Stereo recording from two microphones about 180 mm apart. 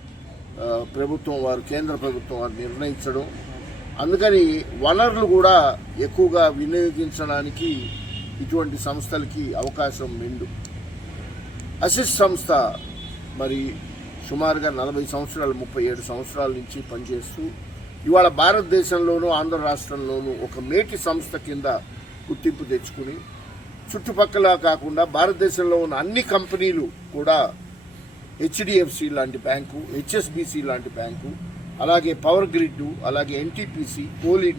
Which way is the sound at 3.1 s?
25° left (ahead or behind).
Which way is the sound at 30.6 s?
30° left (ahead or behind).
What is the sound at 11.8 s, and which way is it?
A man's voice, 30° left (ahead or behind).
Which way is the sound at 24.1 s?
30° left (ahead or behind).